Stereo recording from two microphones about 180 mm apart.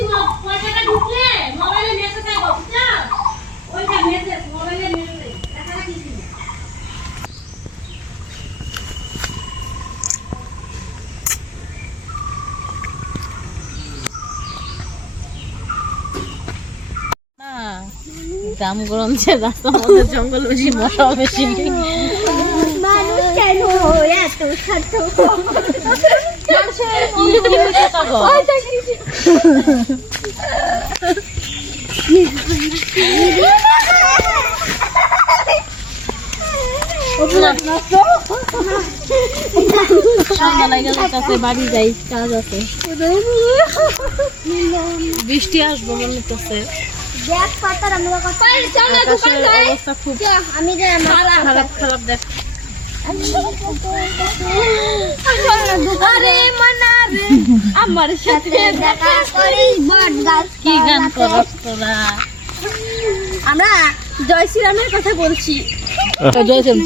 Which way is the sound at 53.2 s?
30° right (ahead or behind).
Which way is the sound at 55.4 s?
5° right (ahead or behind).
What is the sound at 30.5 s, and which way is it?
Fowl, 10° left (ahead or behind).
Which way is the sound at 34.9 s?
25° left (ahead or behind).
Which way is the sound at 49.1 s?
35° left (ahead or behind).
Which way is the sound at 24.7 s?
50° right (ahead or behind).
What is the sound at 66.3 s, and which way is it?
Speech, 5° left (ahead or behind).